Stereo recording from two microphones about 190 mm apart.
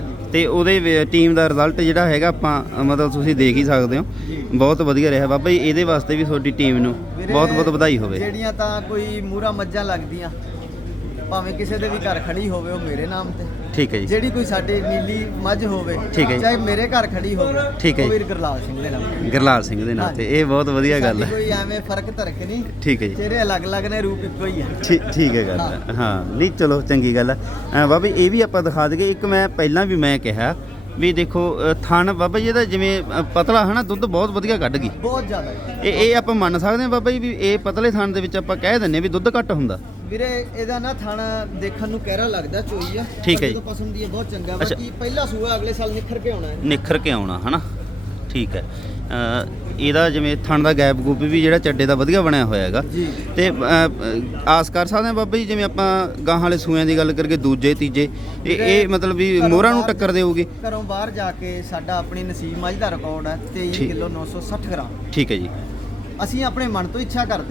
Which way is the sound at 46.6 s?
Centre (ahead or behind).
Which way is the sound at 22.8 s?
5° left (ahead or behind).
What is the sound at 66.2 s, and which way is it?
Speech, 15° left (ahead or behind).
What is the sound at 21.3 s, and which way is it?
Speech, 20° left (ahead or behind).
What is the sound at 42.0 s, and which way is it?
Speech, 50° right (ahead or behind).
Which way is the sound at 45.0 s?
25° right (ahead or behind).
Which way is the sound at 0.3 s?
5° left (ahead or behind).